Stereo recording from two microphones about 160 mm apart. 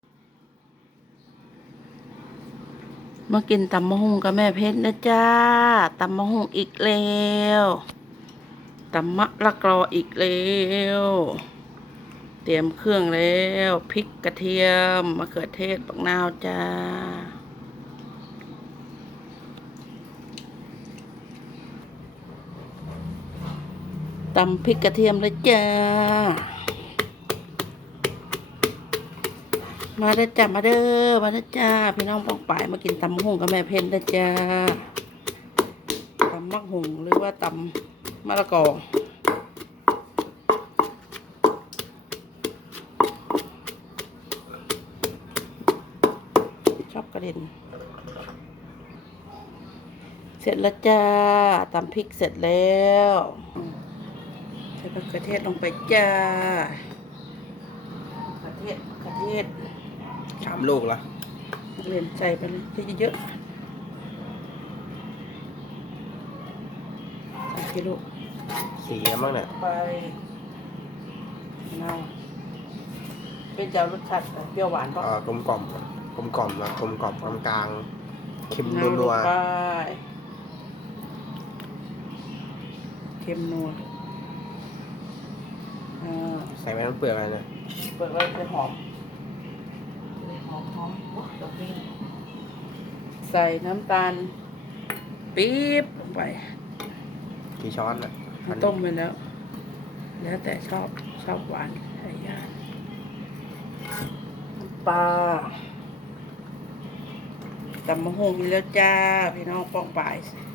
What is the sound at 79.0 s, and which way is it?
Speech, 20° left (ahead or behind).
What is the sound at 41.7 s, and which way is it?
Tick-tock, 5° left (ahead or behind).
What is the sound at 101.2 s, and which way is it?
Speech, 90° left.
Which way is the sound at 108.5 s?
55° left (ahead or behind).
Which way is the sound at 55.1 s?
60° left (ahead or behind).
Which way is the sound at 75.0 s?
30° left (ahead or behind).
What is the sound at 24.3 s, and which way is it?
A woman's voice, 45° left (ahead or behind).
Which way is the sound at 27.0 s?
5° left (ahead or behind).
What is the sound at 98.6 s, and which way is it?
Speech, 90° left.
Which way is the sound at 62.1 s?
50° left (ahead or behind).